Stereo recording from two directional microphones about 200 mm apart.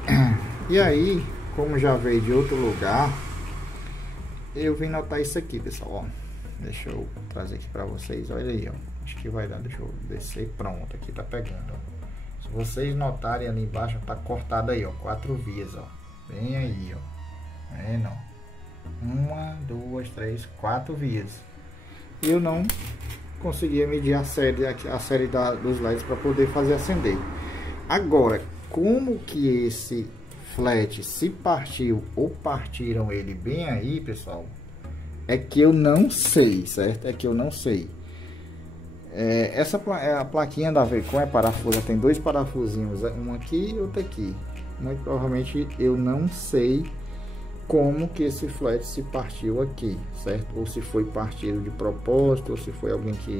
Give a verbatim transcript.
E aí, como já veio de outro lugar, eu vim notar isso aqui, pessoal, ó. Deixa eu trazer aqui pra vocês, olha aí, ó. Acho que vai dar, deixa eu descer, pronto, aqui tá pegando, ó. Se vocês notarem ali embaixo, tá cortado aí, ó, quatro vias, ó. Bem aí, ó. É, não. Uma, duas, três, quatro vias. E eu não conseguia medir a série, a série da, dos L E Ds para poder fazer acender. Agora, como que esse flat se partiu ou partiram ele bem aí, pessoal, é que eu não sei, certo? É que eu não sei. É, essa a plaquinha da Vecon é parafusa, tem dois parafusinhos, um aqui e outro aqui. Muito provavelmente eu não sei como que esse flat se partiu aqui, certo? Ou se foi partido de propósito, ou se foi alguém que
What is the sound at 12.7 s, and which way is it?
Speech, 10° left (ahead or behind).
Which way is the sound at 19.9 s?
10° left (ahead or behind).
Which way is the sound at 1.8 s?
15° left (ahead or behind).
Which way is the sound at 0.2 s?
15° left (ahead or behind).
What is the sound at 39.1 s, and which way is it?
Speech, 20° left (ahead or behind).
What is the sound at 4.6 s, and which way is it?
Speech, 15° left (ahead or behind).